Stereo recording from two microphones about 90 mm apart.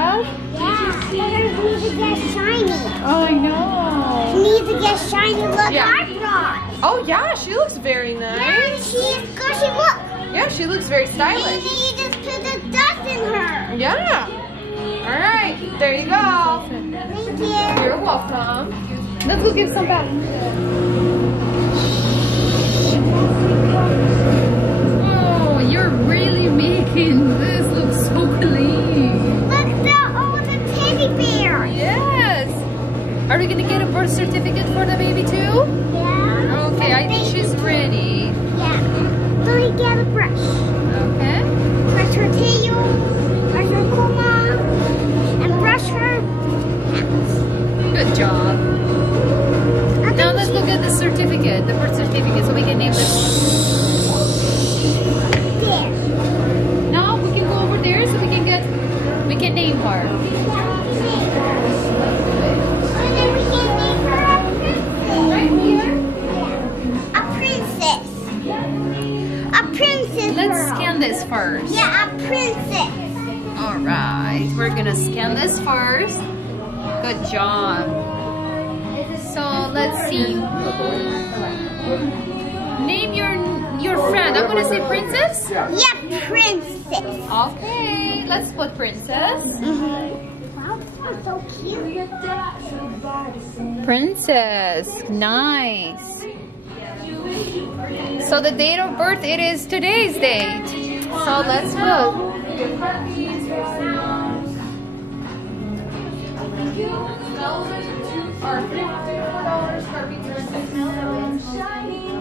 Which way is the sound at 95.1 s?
25° right (ahead or behind).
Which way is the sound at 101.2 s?
20° right (ahead or behind).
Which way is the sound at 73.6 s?
10° left (ahead or behind).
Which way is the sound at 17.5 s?
20° right (ahead or behind).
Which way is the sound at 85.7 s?
15° right (ahead or behind).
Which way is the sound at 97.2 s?
20° right (ahead or behind).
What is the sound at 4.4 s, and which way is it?
Children playing, 5° right (ahead or behind).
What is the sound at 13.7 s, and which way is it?
Speech, 15° right (ahead or behind).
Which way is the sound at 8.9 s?
20° left (ahead or behind).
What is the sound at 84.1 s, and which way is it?
A woman's voice, 15° left (ahead or behind).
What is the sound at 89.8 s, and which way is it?
Music, 20° left (ahead or behind).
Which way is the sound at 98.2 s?
15° right (ahead or behind).